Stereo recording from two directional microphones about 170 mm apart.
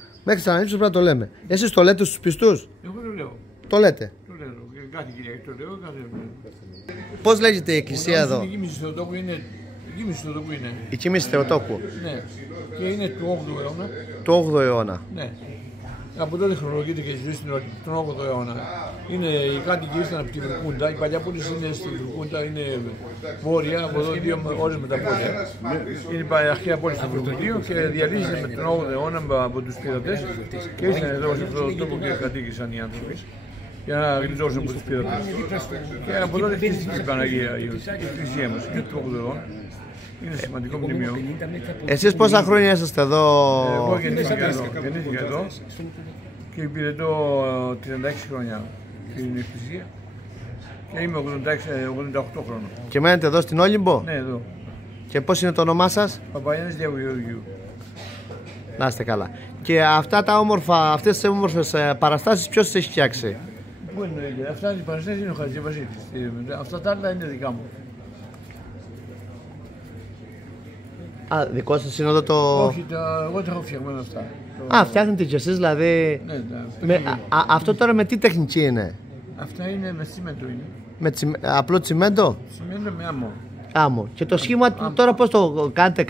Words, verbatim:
Μέχρι να ανοίξουμε πρέπει να το λέμε. Εσείς το λέτε στους πιστούς? Εγώ το λέω. Το λέτε. Το λέω. Κάθε Κυριακή το λέω. Κάθε... Πώς λέγεται η εκκλησία εδώ? Η κοίμηση Θεοτόκου είναι. Η κοίμηση Θεοτόκου είναι. Η κοίμηση Θεοτόκου. Ναι. Και είναι του όγδοου αιώνα. Του όγδοου αιώνα. Ναι. Από τότε χρονολογείται και ζωή στην τον όγδοο αιώνα. Είναι οι κάτοικοι ήρθαν από τη Βρυκούντα. Η παλιά πόλη είναι στη Βρυκούντα, είναι βόρεια, από εδώ δύο ώρες με τα πόλια. Είναι η αρχαία πόλη στο Βρυκούντιο και διαλύθηκε με τον όγδοο αιώνα από τους πειρατές και ήρθαν εδώ σε αυτό το τόπο και κατοίκησαν οι άνθρωποι για να γλιτώσουν από τους πειρατές. Και από τότε χτίστηκε η Παναγία, η εκκλησία μας, είναι του όγδοου αιώνα. Είναι σημαντικό μνημείο. Εσείς πόσα χρόνια είσαστε εδώ? Εγώ γεννήθηκα εδώ, γεννήθηκα εδώ και υπηρετώ τριάντα έξι χρόνια στην εκκλησία και είμαι ογδόντα οκτώ χρόνων. Και μένετε εδώ στην Όλυμπο? Ναι, εδώ. Και πώς είναι το όνομά σας? Παπαγιάννης Διαγωγεωργίου. Να είστε καλά. Και αυτά τα όμορφα, αυτές τις όμορφες παραστάσεις ποιος τις έχει φτιάξει? Πού είναι, αυτά οι παραστάσεις είναι ο Χατζηβασίλης. Αυτά τα άλλα είναι δικά μου. Α, δικό σας είναι εδώ το... Όχι, το... εγώ τα έχω φτιαγμένα αυτά. Α, φτιάχνετε και εσείς δηλαδή... Ναι, ναι. Με... Α, α, αυτό τώρα με τι τεχνική είναι? Αυτά είναι με τσιμέντο είναι. Με τσι... απλό τσιμέντο? Τσιμέντο με άμμο. Άμμο. Και το σχήμα άμμο. Τώρα πώς το κάνετε,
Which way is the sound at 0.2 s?
25° left (ahead or behind).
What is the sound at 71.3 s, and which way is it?
A man's voice, 10° right (ahead or behind).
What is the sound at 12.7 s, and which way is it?
A man's voice, 25° left (ahead or behind).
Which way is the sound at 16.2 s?
25° left (ahead or behind).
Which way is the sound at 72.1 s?
20° left (ahead or behind).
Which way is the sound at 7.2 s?
5° right (ahead or behind).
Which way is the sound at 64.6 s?
20° left (ahead or behind).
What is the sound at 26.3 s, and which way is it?
A man's voice, 20° left (ahead or behind).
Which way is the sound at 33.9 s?
20° left (ahead or behind).